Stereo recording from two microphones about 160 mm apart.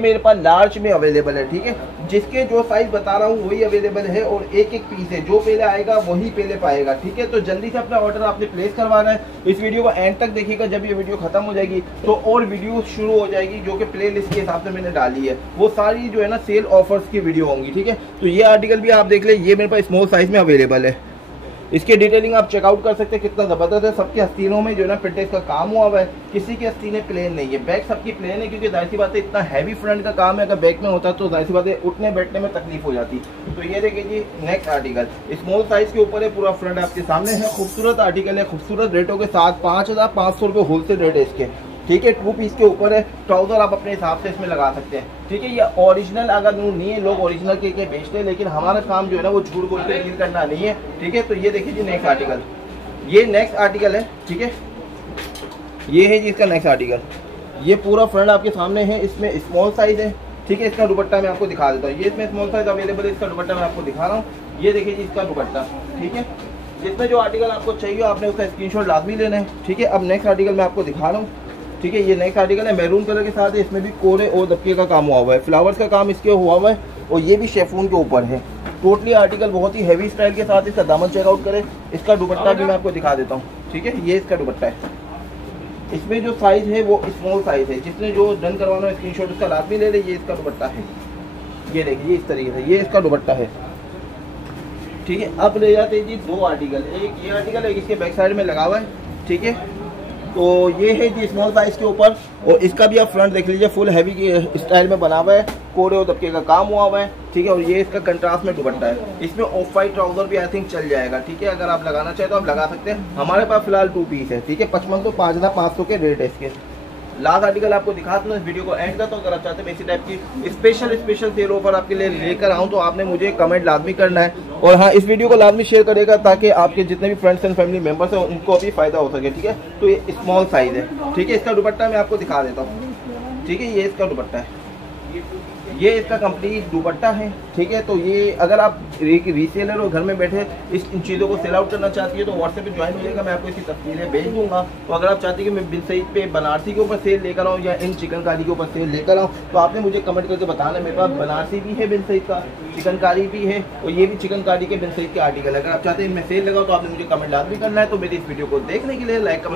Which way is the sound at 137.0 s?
10° right (ahead or behind).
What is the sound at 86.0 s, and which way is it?
Speech, centre (ahead or behind).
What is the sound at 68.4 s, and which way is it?
Speech, 10° right (ahead or behind).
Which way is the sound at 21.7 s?
40° right (ahead or behind).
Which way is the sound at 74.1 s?
35° right (ahead or behind).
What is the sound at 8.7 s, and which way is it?
Speech, 35° right (ahead or behind).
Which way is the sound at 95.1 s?
Centre (ahead or behind).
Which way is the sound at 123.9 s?
15° right (ahead or behind).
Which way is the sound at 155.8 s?
75° right (ahead or behind).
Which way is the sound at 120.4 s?
5° right (ahead or behind).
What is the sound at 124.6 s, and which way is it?
A man's voice, 40° right (ahead or behind).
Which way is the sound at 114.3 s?
20° left (ahead or behind).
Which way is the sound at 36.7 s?
15° right (ahead or behind).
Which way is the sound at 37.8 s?
45° right (ahead or behind).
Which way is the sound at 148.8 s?
25° right (ahead or behind).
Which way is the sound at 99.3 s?
5° left (ahead or behind).